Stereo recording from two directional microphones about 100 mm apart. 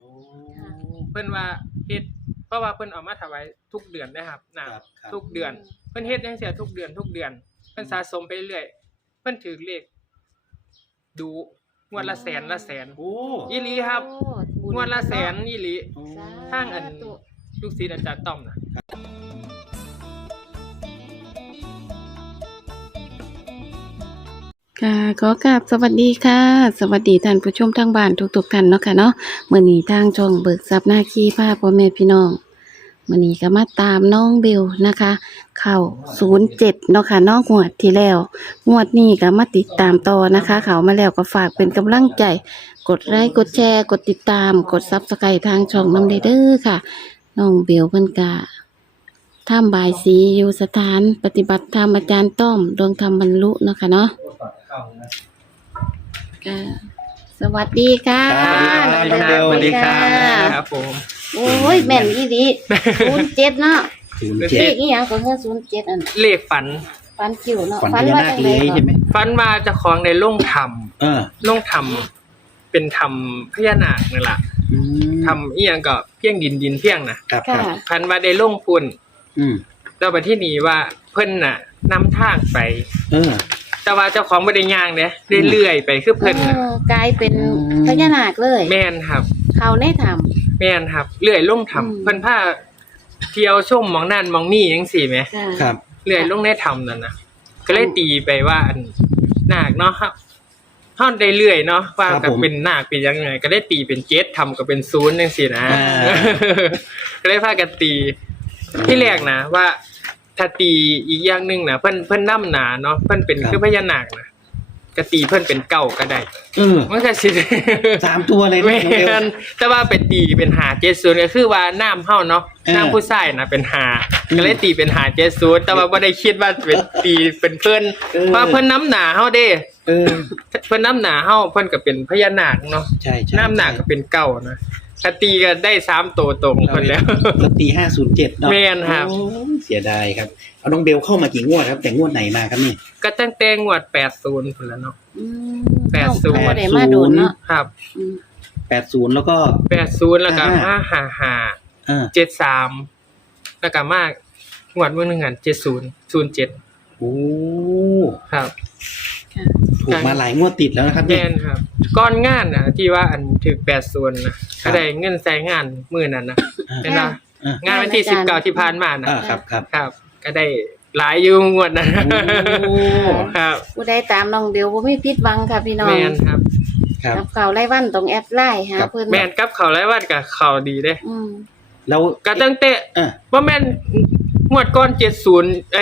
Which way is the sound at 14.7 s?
10° left (ahead or behind).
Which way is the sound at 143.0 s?
5° right (ahead or behind).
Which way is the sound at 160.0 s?
90° left.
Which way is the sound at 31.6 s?
50° right (ahead or behind).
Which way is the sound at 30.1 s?
40° right (ahead or behind).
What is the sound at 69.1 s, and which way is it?
Speech, 5° right (ahead or behind).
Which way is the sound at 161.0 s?
Centre (ahead or behind).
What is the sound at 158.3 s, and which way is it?
Speech, centre (ahead or behind).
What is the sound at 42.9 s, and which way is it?
Speech, 50° right (ahead or behind).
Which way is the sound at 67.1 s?
30° right (ahead or behind).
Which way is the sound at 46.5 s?
50° right (ahead or behind).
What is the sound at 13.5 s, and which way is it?
Speech, 10° left (ahead or behind).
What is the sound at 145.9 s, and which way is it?
Speech, centre (ahead or behind).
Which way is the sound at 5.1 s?
10° left (ahead or behind).